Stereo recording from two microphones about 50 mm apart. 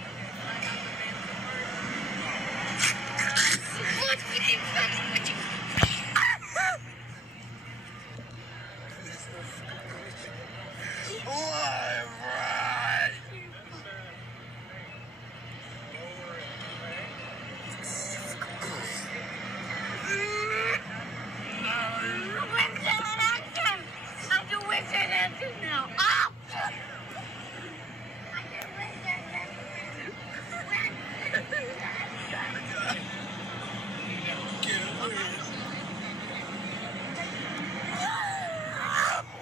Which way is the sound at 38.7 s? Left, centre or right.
Centre.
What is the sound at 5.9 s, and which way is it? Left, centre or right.
Crow, centre.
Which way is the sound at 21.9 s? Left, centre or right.
Centre.